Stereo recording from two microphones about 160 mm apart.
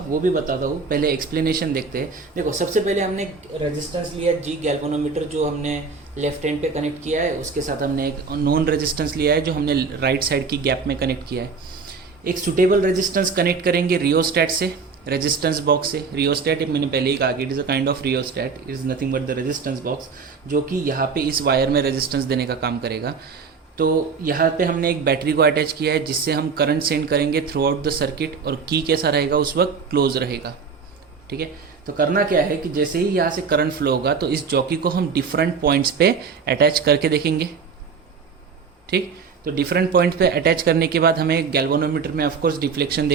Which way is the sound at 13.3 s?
75° right (ahead or behind).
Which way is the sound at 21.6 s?
75° right (ahead or behind).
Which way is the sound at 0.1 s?
55° right (ahead or behind).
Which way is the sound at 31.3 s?
70° right (ahead or behind).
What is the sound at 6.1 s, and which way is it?
Speech, 45° right (ahead or behind).